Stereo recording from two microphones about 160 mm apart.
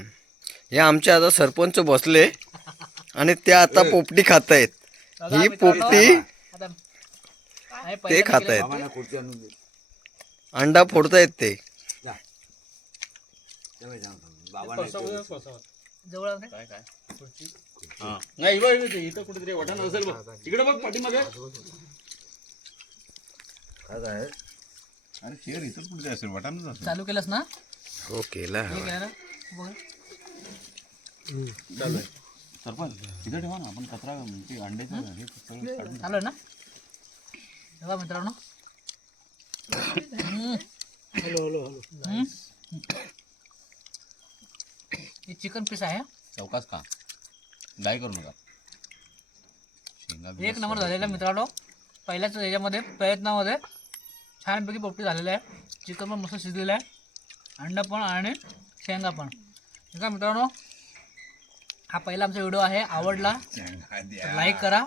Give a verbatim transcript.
हे आमचे आता सरपंच बसले आणि ते आता पोपटी खात आहेत. ही पोपटी ते खात आहेत, अंडा फोडतायत ते. कुठेतरी वाटा नसेल बघ, तिकडे बघ पाठीमागे. अरे शेर इथं कुठे असेल, वाटा चालू केलास ना? हो केला. सरपंच तिथे ठेवा ना, आपण कचरा अंड्याचं चालू ना. बघा मित्रांनो, हॅलो हॅलो हॅलो, हे चिकन पीस आहे. चौकास का डाय करू नका. एक नंबर झालेला मित्रांनो, पहिल्याच याच्यामध्ये प्रयत्नामध्ये छानपैकी पोपटी झालेला आहे. चिकन पण मस्त शिजलेलं आहे, अंडा पण आणि शेंगा पण. ठीक आहे मित्रांनो, हा पहिला आमचा व्हिडिओ आहे. आवडला लाईक करा,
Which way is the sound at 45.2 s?
5° left (ahead or behind).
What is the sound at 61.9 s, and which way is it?
Speech, 5° left (ahead or behind).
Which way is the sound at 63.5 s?
65° right (ahead or behind).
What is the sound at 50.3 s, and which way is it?
Speech, centre (ahead or behind).